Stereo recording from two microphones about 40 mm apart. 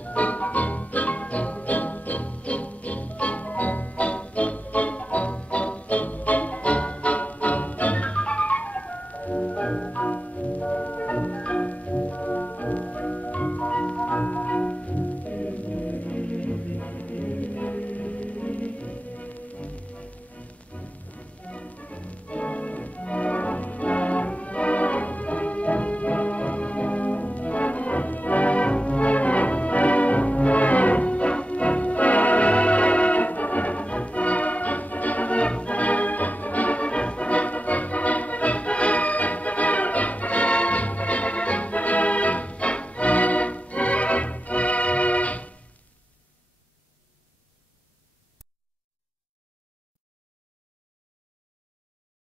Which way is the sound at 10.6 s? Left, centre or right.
Left.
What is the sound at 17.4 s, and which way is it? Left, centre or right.
Music, left.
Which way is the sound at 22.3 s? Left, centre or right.
Left.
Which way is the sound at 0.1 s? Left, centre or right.
Left.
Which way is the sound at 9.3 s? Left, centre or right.
Left.